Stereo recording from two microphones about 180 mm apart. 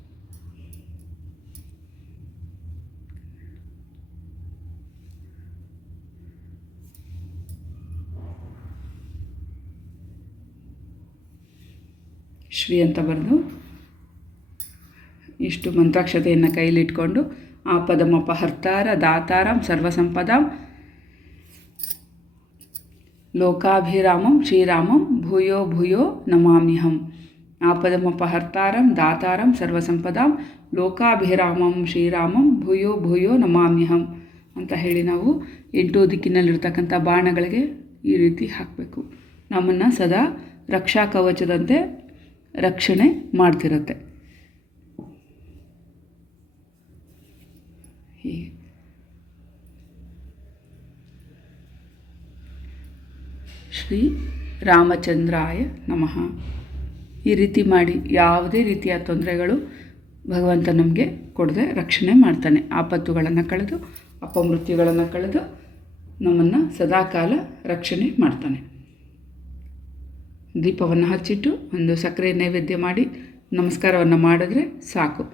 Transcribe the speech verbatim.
ಶ್ರೀ ಅಂತ ಬರೆದು ಇಷ್ಟು ಮಂತ್ರಾಕ್ಷತೆಯನ್ನು ಕೈಲಿಟ್ಕೊಂಡು ಆಪದಮಪಹರ್ತಾರ ದಾತಾರಂ ಸರ್ವಸಂಪದಾಂ ಲೋಕಾಭಿರಾಮಂ ಶ್ರೀರಾಮಂ ಭೂಯೋ ಭೂಯೋ ನಮಾಮ್ಯಹಂ. ಆಪದಮಪಹರ್ತಾರಂ ದಾತಾರಂ ಸರ್ವಸಂಪದಾಂ ಲೋಕಾಭಿರಾಮಂ ಶ್ರೀರಾಮಂ ಭೂಯೋ ಭೂಯೋ ನಮಾಮ್ಯಹಂ ಅಂತ ಹೇಳಿ ನಾವು ಎಂಟು ದಿಕ್ಕಿನಲ್ಲಿರ್ತಕ್ಕಂಥ ಬಾಣಗಳಿಗೆ ಈ ರೀತಿ ಹಾಕಬೇಕು. ನಮ್ಮನ್ನು ಸದಾ ರಕ್ಷಾ ಕವಚದಂತೆ ರಕ್ಷಣೆ ಮಾಡ್ತಿರುತ್ತೆ. ಹೀಗೆ ಶ್ರೀ ರಾಮಚಂದ್ರಾಯ ನಮಃ. ಈ ರೀತಿ ಮಾಡಿ ಯಾವುದೇ ರೀತಿಯ ತೊಂದರೆಗಳು ಭಗವಂತ ನಮಗೆ ಕೊಡದೆ ರಕ್ಷಣೆ ಮಾಡ್ತಾನೆ. ಆಪತ್ತುಗಳನ್ನು ಕಳೆದು ಅಪಮೃತ್ಯುಗಳನ್ನು ಕಳೆದು ನಮ್ಮನ್ನು ಸದಾಕಾಲ ರಕ್ಷಣೆ ಮಾಡ್ತಾನೆ. ದೀಪವನ್ನು ಹಚ್ಚಿಟ್ಟು ಒಂದು ಸಕ್ಕರೆ ನೈವೇದ್ಯ ಮಾಡಿ ನಮಸ್ಕಾರವನ್ನು ಮಾಡಿದ್ರೆ ಸಾಕು.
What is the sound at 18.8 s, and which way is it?
Speech, 5° right (ahead or behind).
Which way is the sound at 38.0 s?
5° left (ahead or behind).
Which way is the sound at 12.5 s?
Centre (ahead or behind).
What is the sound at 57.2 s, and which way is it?
A woman's voice, 5° right (ahead or behind).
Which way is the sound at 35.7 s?
5° left (ahead or behind).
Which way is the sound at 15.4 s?
Centre (ahead or behind).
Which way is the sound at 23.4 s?
Centre (ahead or behind).